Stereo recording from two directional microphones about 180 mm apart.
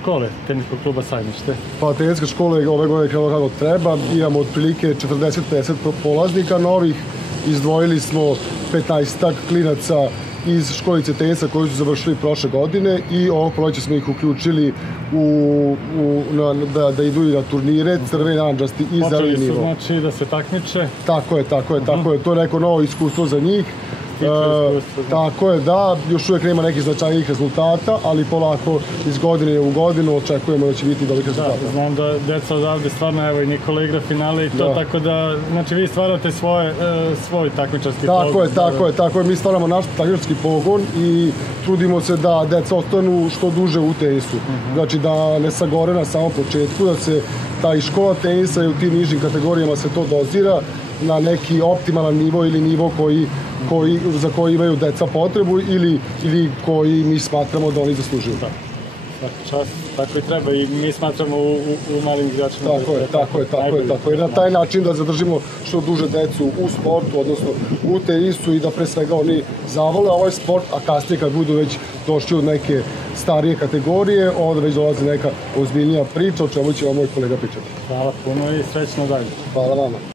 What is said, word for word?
Škole teniskog kluba Sajmište. Pa teniska škola je ove godine krenula kako treba. Imamo otprilike četrdeset do pedeset polaznika novih. Izdvojili smo petnaestak klinaca iz školice tenisa koji su završili prošle godine i ovog proleća smo ih uključili u, u, na, da, da idu i na turnire crveni, narančasti i zeleni nivo. Počeli su znači da se takmiče? Tako je, tako je, tako je. To je neko novo iskustvo za njih. E, tako je, da, još uvijek nema nekih značajnih rezultata, ali polako iz godine u godinu očekujemo da će biti dobrih rezultata. Da, znam da deca odavde stvarno, evo i Nikola igra finale i to, da. Tako da, znači vi stvarate svoje, e, svoj takmičarski pogon. Tako je, tako je, tako je, mi stvaramo naš takmičarski pogon i trudimo se da deca ostanu što duže u tenisu. Uh-huh. Znači da ne sagore na samom početku, da se ta i škola tenisa i u tim nižim kategorijama se to dozira na neki optimalan nivo ili nivo koji, koji, za koji imaju deca potrebu ili, ili koji mi smatramo da oni zaslužuju. Da. Svaki čas, tako i treba i mi smatramo u, u, u malim igračima. Tako je, tako je, tako je, tako je. Na taj način da zadržimo što duže decu u sportu, odnosno u tenisu i da pre svega oni zavole ovaj sport, a kasnije kad budu već došli od neke starije kategorije, onda već dolazi neka ozbiljnija priča, o čemu će vam moj kolega pričati. Hvala puno i srećno dalje. Hvala vama.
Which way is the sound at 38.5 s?
5° left (ahead or behind).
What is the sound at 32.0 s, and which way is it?
Speech, 30° left (ahead or behind).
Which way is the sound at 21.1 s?
Centre (ahead or behind).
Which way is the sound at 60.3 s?
30° left (ahead or behind).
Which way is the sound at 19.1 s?
30° left (ahead or behind).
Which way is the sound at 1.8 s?
Centre (ahead or behind).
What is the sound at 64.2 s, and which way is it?
Speech, 5° left (ahead or behind).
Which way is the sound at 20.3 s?
30° left (ahead or behind).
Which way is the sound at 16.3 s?
Centre (ahead or behind).